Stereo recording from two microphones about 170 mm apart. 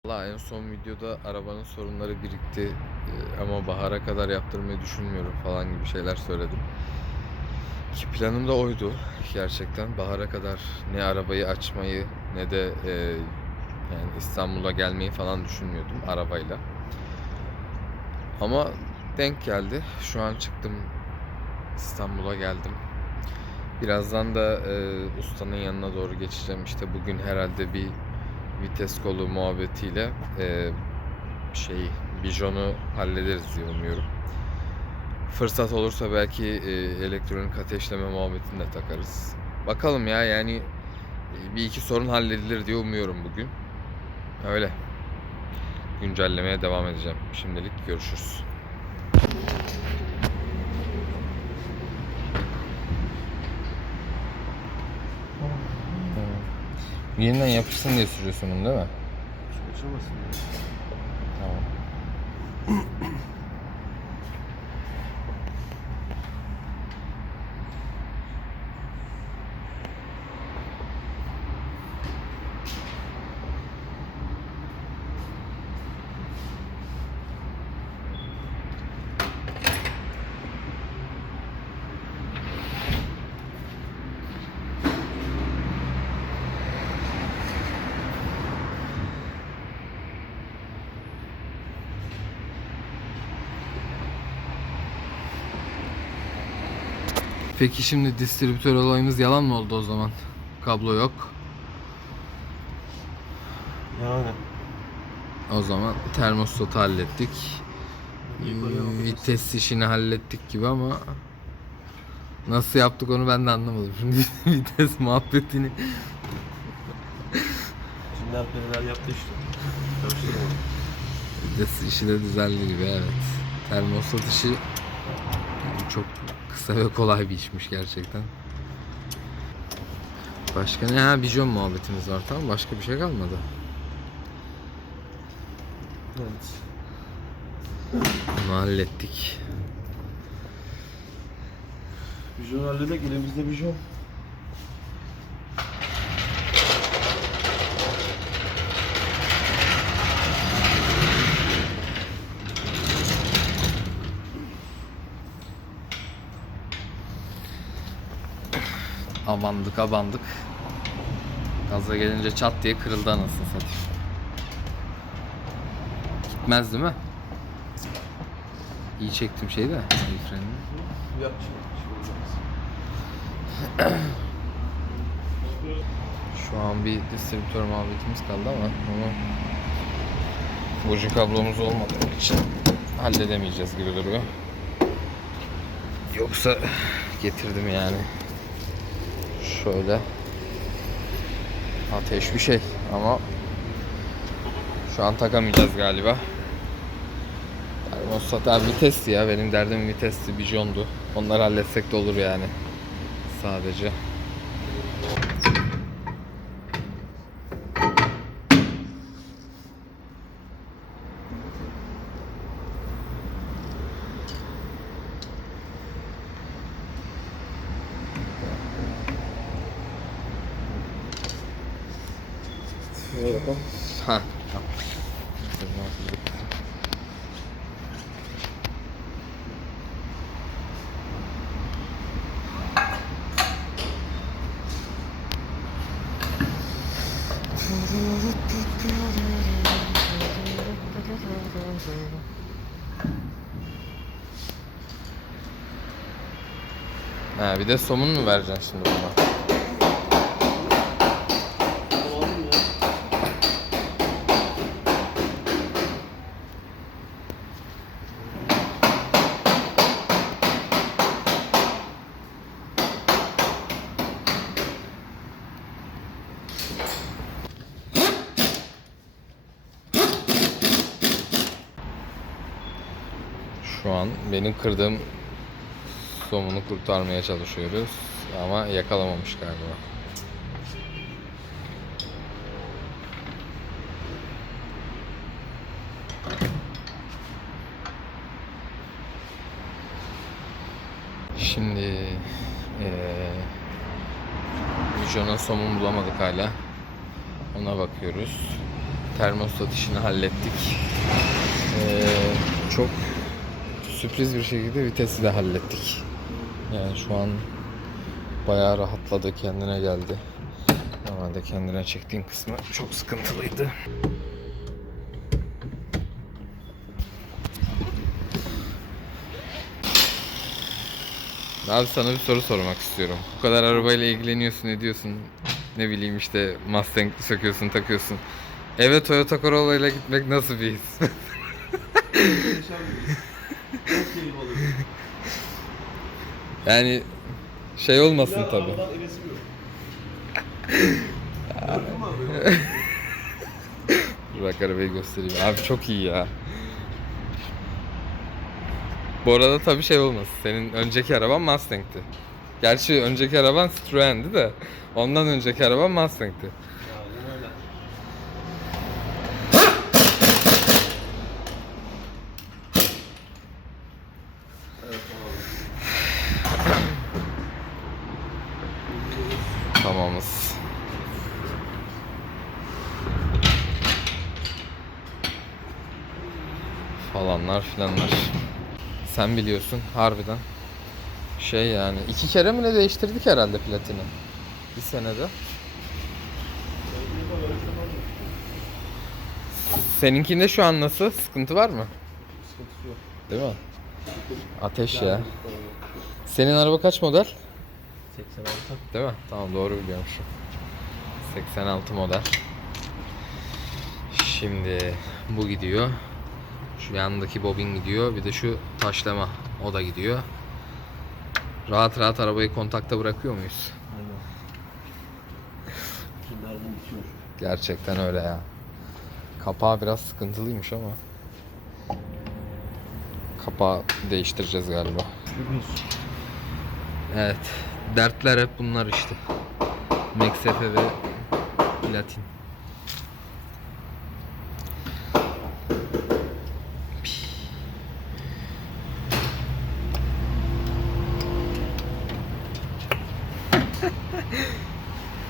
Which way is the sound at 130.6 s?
10° left (ahead or behind).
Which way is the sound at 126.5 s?
15° left (ahead or behind).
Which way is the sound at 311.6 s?
10° right (ahead or behind).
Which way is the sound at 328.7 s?
5° right (ahead or behind).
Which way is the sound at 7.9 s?
5° right (ahead or behind).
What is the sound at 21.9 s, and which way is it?
Speech, 5° left (ahead or behind).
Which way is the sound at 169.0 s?
10° left (ahead or behind).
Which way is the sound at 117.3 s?
15° left (ahead or behind).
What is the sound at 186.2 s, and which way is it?
Speech, 15° right (ahead or behind).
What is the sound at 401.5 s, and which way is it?
Speech, 5° right (ahead or behind).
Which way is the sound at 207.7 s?
10° right (ahead or behind).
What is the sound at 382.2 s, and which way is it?
Speech, 25° right (ahead or behind).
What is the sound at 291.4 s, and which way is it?
Music, 5° right (ahead or behind).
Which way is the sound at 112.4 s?
10° left (ahead or behind).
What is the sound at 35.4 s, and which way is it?
Speech, centre (ahead or behind).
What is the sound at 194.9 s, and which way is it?
Speech, 20° right (ahead or behind).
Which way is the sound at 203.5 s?
Centre (ahead or behind).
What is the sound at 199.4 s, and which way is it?
Speech, 10° right (ahead or behind).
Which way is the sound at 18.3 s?
Centre (ahead or behind).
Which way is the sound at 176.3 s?
15° left (ahead or behind).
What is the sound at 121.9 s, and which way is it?
Speech, 15° left (ahead or behind).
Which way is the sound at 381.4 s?
10° right (ahead or behind).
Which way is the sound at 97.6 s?
5° left (ahead or behind).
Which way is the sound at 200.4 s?
30° right (ahead or behind).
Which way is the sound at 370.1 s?
20° right (ahead or behind).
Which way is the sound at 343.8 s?
15° right (ahead or behind).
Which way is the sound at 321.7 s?
5° right (ahead or behind).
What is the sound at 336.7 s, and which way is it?
A man's voice, 30° right (ahead or behind).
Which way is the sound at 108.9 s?
15° left (ahead or behind).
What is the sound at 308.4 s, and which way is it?
Speech, 30° right (ahead or behind).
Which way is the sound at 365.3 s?
15° right (ahead or behind).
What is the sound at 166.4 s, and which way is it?
Speech, 10° left (ahead or behind).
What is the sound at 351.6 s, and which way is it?
Speech, 15° right (ahead or behind).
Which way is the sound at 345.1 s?
25° right (ahead or behind).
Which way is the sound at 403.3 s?
Centre (ahead or behind).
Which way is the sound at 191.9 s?
15° right (ahead or behind).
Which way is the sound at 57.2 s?
10° right (ahead or behind).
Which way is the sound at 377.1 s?
5° right (ahead or behind).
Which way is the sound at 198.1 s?
30° right (ahead or behind).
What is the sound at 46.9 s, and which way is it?
Speech, 5° right (ahead or behind).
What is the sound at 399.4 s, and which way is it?
Speech, 10° right (ahead or behind).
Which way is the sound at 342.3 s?
25° right (ahead or behind).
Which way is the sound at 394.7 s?
35° right (ahead or behind).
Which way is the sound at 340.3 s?
15° right (ahead or behind).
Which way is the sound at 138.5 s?
Centre (ahead or behind).